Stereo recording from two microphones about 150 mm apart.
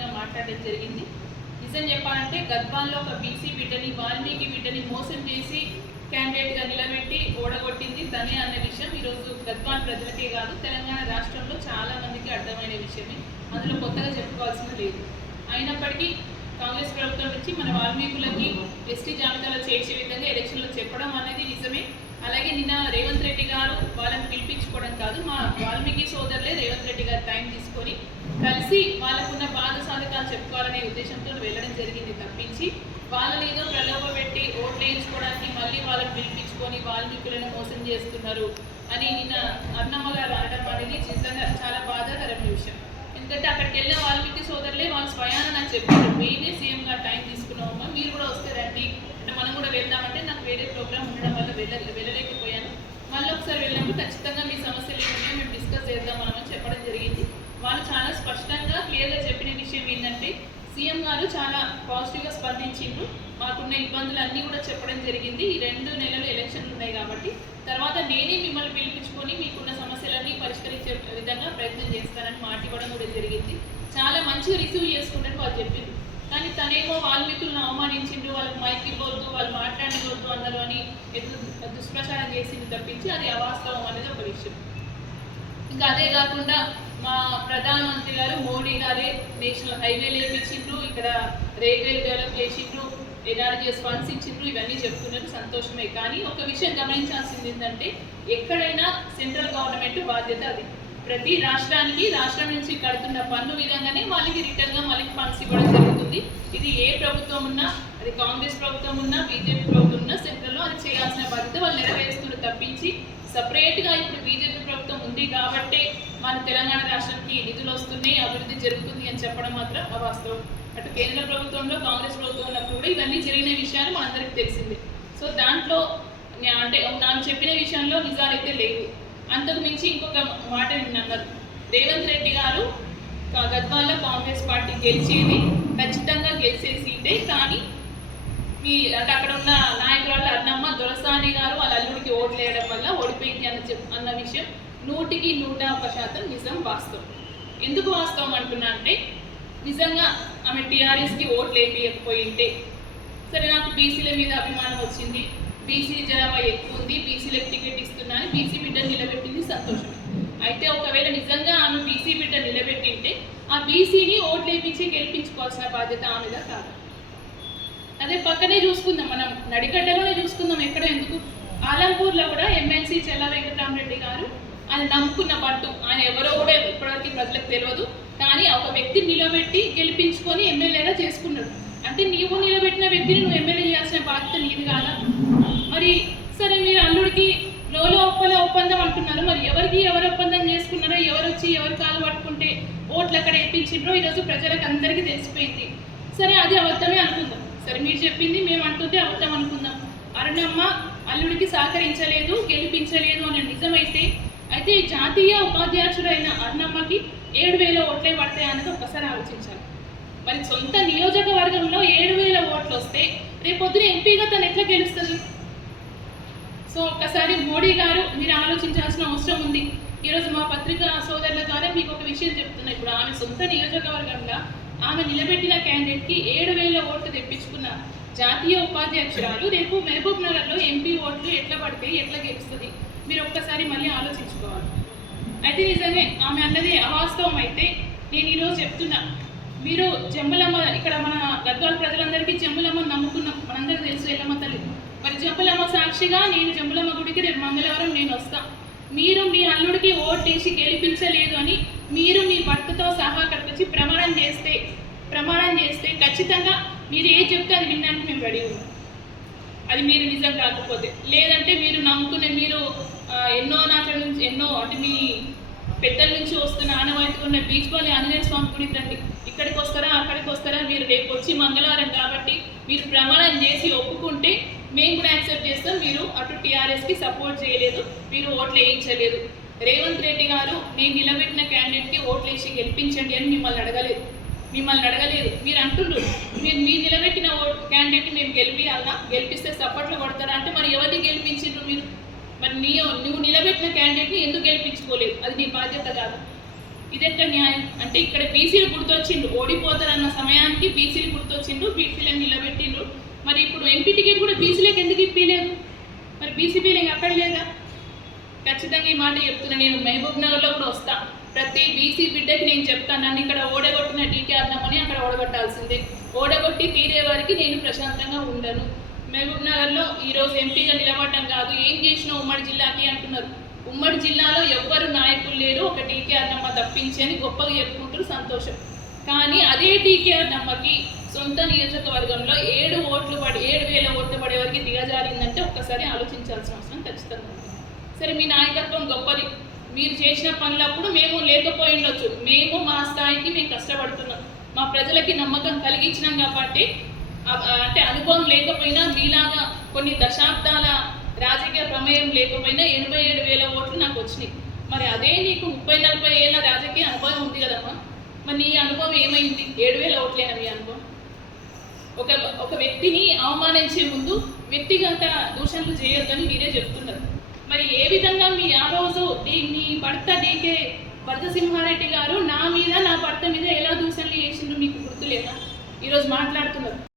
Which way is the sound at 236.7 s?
15° right (ahead or behind).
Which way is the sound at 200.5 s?
20° right (ahead or behind).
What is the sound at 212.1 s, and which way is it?
A woman's voice, 20° right (ahead or behind).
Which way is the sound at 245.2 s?
20° right (ahead or behind).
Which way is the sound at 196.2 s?
20° right (ahead or behind).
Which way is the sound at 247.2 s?
20° right (ahead or behind).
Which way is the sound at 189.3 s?
20° right (ahead or behind).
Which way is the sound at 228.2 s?
20° right (ahead or behind).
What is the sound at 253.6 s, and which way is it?
A woman's voice, 15° right (ahead or behind).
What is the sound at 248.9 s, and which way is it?
A woman's voice, 15° right (ahead or behind).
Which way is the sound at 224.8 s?
20° right (ahead or behind).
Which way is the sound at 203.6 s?
15° right (ahead or behind).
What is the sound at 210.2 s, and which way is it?
A woman's voice, 20° right (ahead or behind).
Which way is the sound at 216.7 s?
20° right (ahead or behind).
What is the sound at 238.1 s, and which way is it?
A woman's voice, 20° right (ahead or behind).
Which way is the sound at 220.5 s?
20° right (ahead or behind).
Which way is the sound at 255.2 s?
20° right (ahead or behind).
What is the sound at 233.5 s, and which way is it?
A woman's voice, 15° right (ahead or behind).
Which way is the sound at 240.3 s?
15° right (ahead or behind).